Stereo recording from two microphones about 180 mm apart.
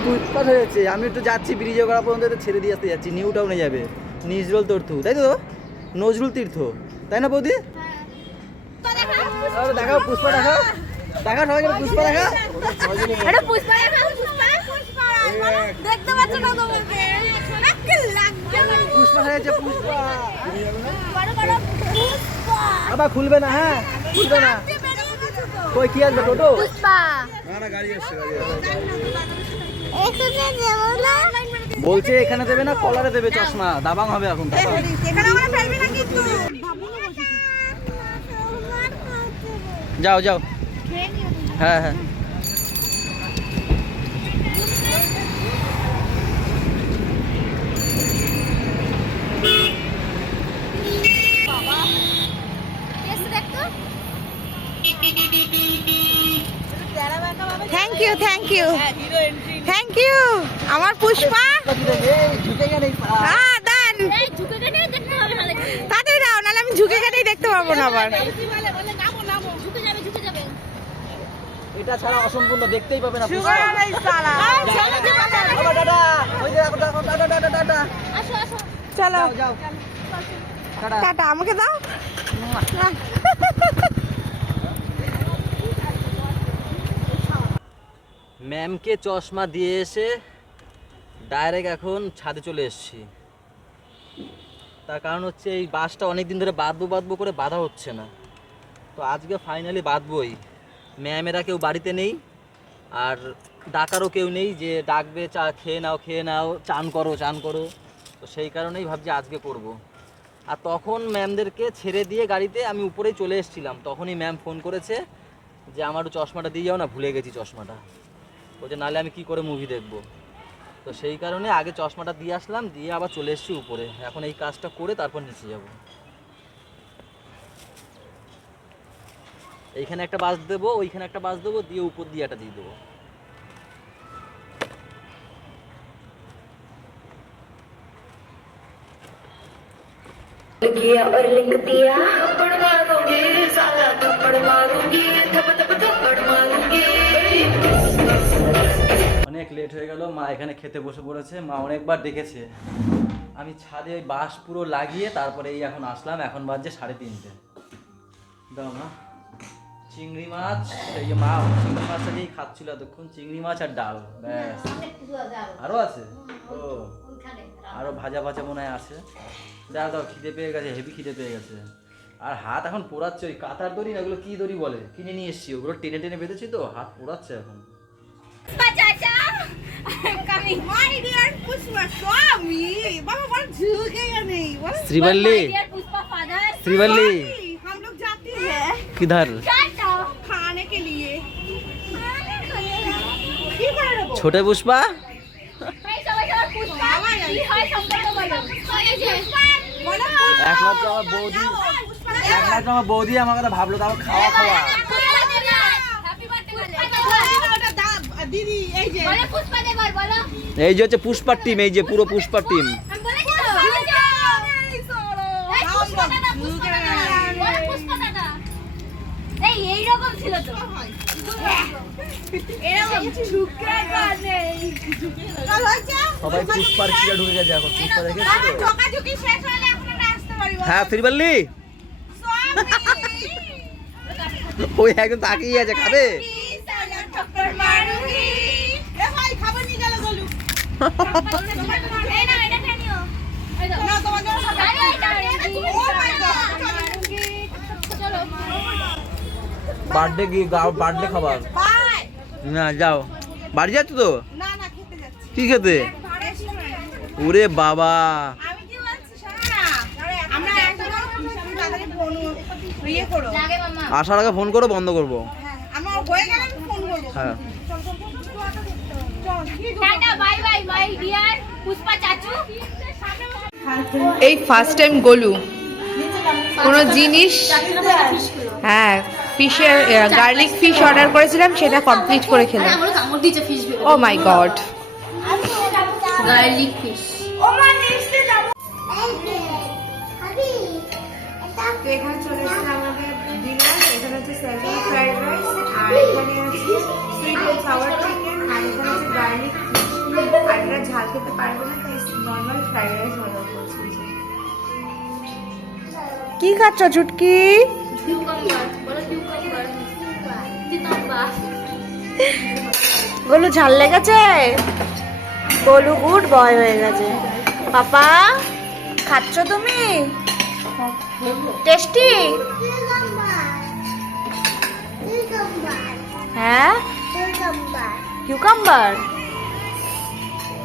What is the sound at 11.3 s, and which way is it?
Speech, centre (ahead or behind).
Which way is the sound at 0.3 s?
5° right (ahead or behind).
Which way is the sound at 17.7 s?
45° right (ahead or behind).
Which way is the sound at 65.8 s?
Centre (ahead or behind).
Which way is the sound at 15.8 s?
15° left (ahead or behind).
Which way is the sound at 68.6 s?
50° left (ahead or behind).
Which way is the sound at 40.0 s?
5° left (ahead or behind).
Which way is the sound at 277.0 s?
Centre (ahead or behind).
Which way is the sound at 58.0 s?
Centre (ahead or behind).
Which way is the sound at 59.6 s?
Centre (ahead or behind).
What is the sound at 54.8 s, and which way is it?
Vehicle, 55° left (ahead or behind).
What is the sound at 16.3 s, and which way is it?
Speech, 10° right (ahead or behind).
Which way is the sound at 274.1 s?
Centre (ahead or behind).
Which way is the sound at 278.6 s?
Centre (ahead or behind).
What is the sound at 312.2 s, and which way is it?
Speech, centre (ahead or behind).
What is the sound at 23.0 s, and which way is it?
Speech, 10° right (ahead or behind).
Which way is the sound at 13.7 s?
45° right (ahead or behind).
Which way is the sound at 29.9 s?
30° right (ahead or behind).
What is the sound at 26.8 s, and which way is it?
Speech, 5° right (ahead or behind).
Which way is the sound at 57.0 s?
15° left (ahead or behind).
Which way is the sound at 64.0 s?
80° left.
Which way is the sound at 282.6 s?
15° right (ahead or behind).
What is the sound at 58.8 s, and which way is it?
Speech, 50° left (ahead or behind).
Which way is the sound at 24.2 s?
15° left (ahead or behind).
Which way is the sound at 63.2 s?
Centre (ahead or behind).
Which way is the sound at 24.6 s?
40° left (ahead or behind).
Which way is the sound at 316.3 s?
Centre (ahead or behind).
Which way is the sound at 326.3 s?
Centre (ahead or behind).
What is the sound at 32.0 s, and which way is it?
Speech, 10° right (ahead or behind).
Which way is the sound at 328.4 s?
Centre (ahead or behind).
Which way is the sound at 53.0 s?
20° left (ahead or behind).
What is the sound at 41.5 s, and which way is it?
Speech, 5° left (ahead or behind).